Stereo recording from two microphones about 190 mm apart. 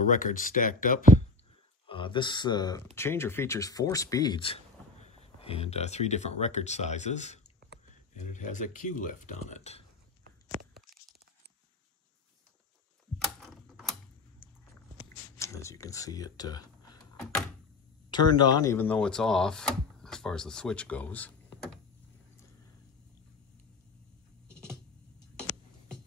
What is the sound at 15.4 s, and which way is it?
Typing, 15° left (ahead or behind).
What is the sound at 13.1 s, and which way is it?
Typewriter, centre (ahead or behind).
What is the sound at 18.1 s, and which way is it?
Speech, 25° left (ahead or behind).